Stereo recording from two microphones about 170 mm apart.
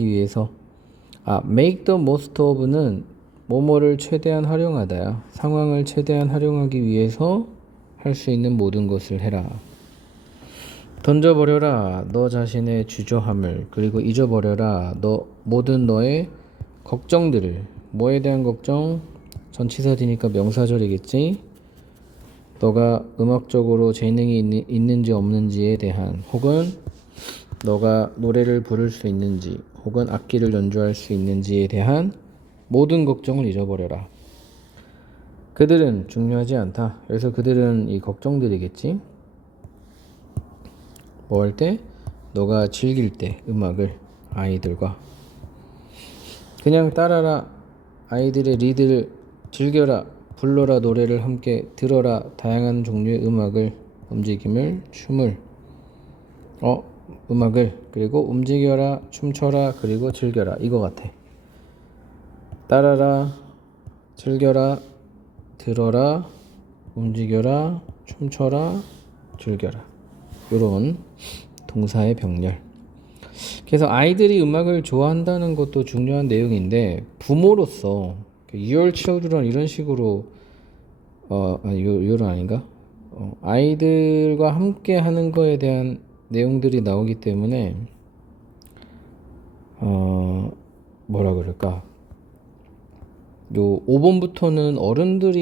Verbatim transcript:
위해서 아, make the most of는 뭐뭐를 최대한 활용하다야. 상황을 최대한 활용하기 위해서 할 수 있는 모든 것을 해라. 던져버려라 너 자신의 주저함을, 그리고 잊어버려라 너 모든 너의 걱정들을. 뭐에 대한 걱정? 전치사지니까 명사절이겠지. 너가 음악적으로 재능이 있는, 있는지 없는지에 대한, 혹은 너가 노래를 부를 수 있는지, 혹은 악기를 연주할 수 있는지에 대한 모든 걱정을 잊어버려라. 그들은 중요하지 않다. 그래서 그들은 이 걱정들이겠지. 뭐 할 때? 너가 즐길 때 음악을 아이들과 그냥 따라라. 아이들의 리드를 즐겨라. 불러라. 노래를 함께 들어라. 다양한 종류의 음악을, 움직임을, 춤을, 어 음악을, 그리고 움직여라. 춤춰라. 그리고 즐겨라. 이거 같아. 따라라. 즐겨라. 들어라. 움직여라. 춤춰라. 즐겨라. 이런 동사의 병렬. 그래서 아이들이 음악을 좋아한다는 것도 중요한 내용인데, 부모로서 your children 이런 식으로 어 아니 your은 아닌가? 어, 아이들과 함께 하는 거에 대한 내용들이 나오기 때문에 어 뭐라 그럴까? 요 오 번부터는 어른들이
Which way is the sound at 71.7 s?
25° right (ahead or behind).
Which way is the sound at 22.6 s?
25° right (ahead or behind).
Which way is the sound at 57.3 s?
30° right (ahead or behind).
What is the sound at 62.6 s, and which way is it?
Speech, 35° right (ahead or behind).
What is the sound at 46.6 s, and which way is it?
Speech, 30° right (ahead or behind).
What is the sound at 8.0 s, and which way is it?
Speech, 30° right (ahead or behind).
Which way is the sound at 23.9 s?
25° right (ahead or behind).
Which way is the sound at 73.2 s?
25° right (ahead or behind).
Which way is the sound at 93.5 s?
35° right (ahead or behind).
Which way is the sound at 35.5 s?
35° right (ahead or behind).